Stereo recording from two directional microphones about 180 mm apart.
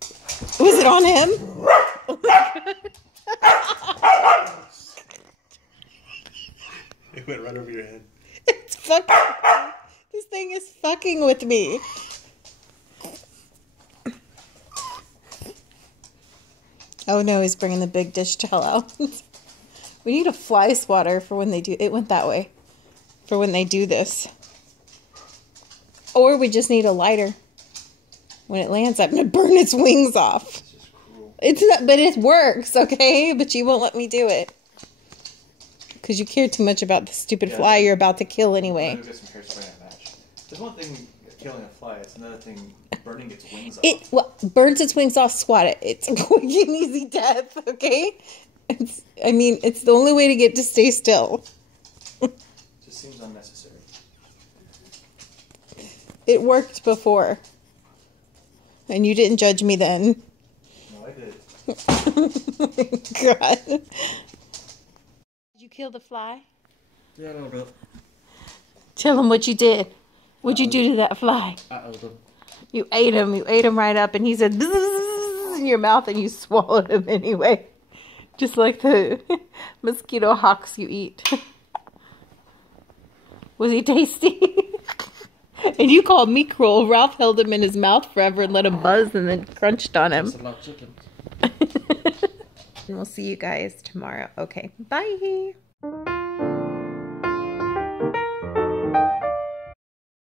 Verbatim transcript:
Was it on him? Oh my God. It went right over your head. It's fucking... This thing is fucking with me. Oh no, he's bringing the big dish towel out. We need a fly swatter for when they do... It went that way. For when they do this. Or we just need a lighter. When it lands, I'm going to burn its wings off. It's just cruel. It's not, but it works, okay? But you won't let me do it. Because you care too much about the stupid yeah. fly you're about to kill anyway. Get some hairspray and match. There's one thing killing a fly. It's another thing burning its wings off. It well, burns its wings off, swat it. It's a quick and easy death, okay? It's, I mean, it's the only way to get to stay still. It just seems unnecessary. It worked before. And you didn't judge me then. No, I did. Oh my God. Did you kill the fly? Yeah, a little bit. Tell them what you did. What'd you do to that fly? I ate him. You ate him. You ate him right up, and he said bzzz in your mouth, and you swallowed him anyway. Just like the mosquito hawks you eat. Was he tasty? And you called me cruel. Ralph held him in his mouth forever and let him buzz and then crunched on him. That's a lot of chicken. And we'll see you guys tomorrow. Okay, bye.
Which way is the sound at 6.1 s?
50° left (ahead or behind).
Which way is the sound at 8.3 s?
35° left (ahead or behind).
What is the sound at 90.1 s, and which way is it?
Speech, 25° left (ahead or behind).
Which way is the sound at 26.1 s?
55° left (ahead or behind).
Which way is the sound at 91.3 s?
25° left (ahead or behind).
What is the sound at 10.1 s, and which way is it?
Speech, 40° left (ahead or behind).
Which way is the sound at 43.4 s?
50° left (ahead or behind).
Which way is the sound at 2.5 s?
Centre (ahead or behind).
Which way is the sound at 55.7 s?
50° left (ahead or behind).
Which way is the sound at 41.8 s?
20° left (ahead or behind).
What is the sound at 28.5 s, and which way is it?
Speech, 50° left (ahead or behind).